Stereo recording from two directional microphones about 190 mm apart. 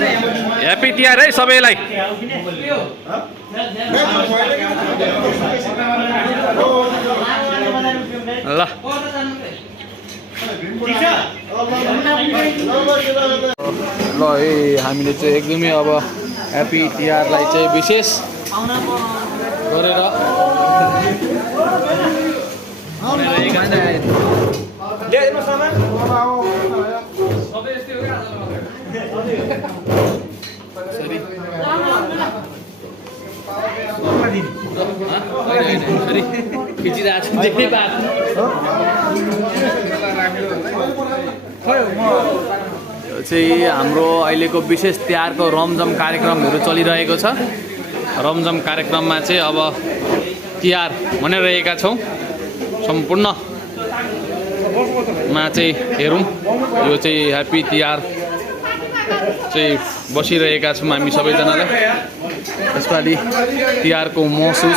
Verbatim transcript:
Happy Tihar है सबैलाई। ल ल ए हामीले चाहिँ एकदमै अब ह्याप्पी तिहारलाई चाहिँ विशेष गरेर चाहिँ हाम्रो अहिलेको विशेष तिहारको रमझम कार्यक्रमहरू चलिरहेको छ। रमझम कार्यक्रममा चाहिँ अब तिहार मनाइरहेका छौँ। सम्पूर्णमा चाहिँ हेरौँ यो चाहिँ ह्याप्पी तिहार चाहिँ बसिरहेका छौँ हामी सबैजनालाई। यसपालि तिहारको महसुस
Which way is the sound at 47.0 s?
10° right (ahead or behind).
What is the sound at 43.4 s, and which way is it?
Speech, 5° right (ahead or behind).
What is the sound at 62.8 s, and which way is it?
Speech, 10° left (ahead or behind).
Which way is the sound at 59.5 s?
Centre (ahead or behind).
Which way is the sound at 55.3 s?
Centre (ahead or behind).